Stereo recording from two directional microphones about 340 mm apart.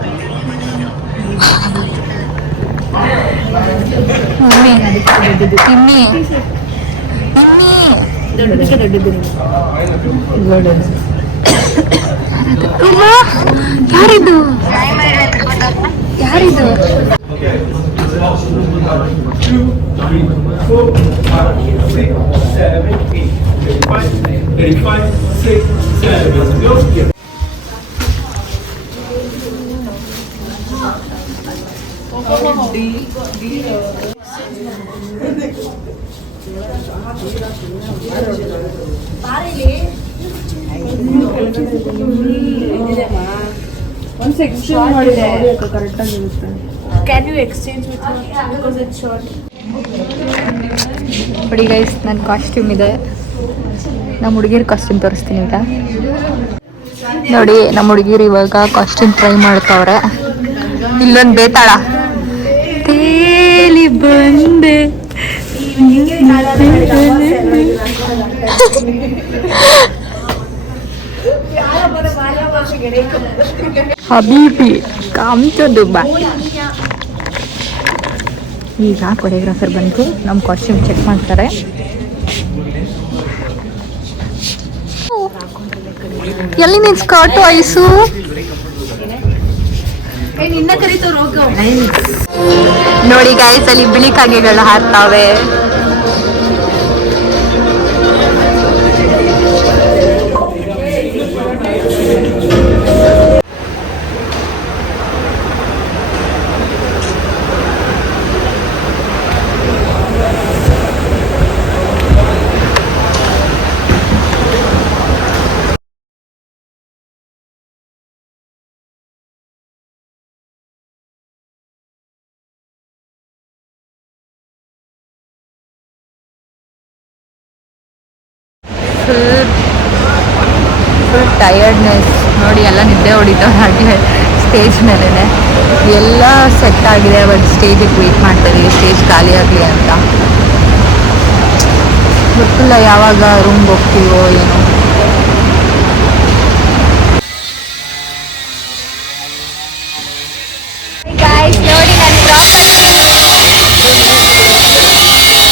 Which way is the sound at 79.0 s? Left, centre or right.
Centre.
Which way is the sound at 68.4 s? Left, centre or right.
Centre.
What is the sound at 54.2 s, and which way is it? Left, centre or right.
Speech, centre.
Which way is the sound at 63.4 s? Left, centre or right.
Left.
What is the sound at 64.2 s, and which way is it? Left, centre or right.
A woman's voice, centre.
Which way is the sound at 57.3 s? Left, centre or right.
Centre.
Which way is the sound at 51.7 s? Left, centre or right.
Centre.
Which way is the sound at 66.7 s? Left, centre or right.
Centre.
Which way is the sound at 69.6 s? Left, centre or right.
Centre.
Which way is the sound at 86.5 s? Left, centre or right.
Centre.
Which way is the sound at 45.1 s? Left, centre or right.
Centre.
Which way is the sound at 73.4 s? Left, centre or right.
Left.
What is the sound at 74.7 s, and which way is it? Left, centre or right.
Speech, centre.